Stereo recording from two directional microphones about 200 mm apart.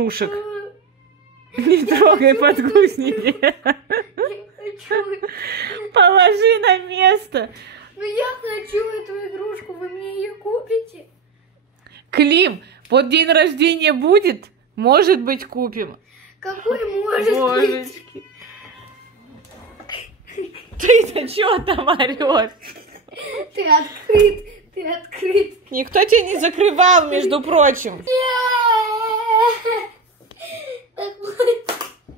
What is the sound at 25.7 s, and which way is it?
Speech, 45° right (ahead or behind).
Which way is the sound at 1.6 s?
55° right (ahead or behind).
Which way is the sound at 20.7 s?
40° right (ahead or behind).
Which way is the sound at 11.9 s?
55° right (ahead or behind).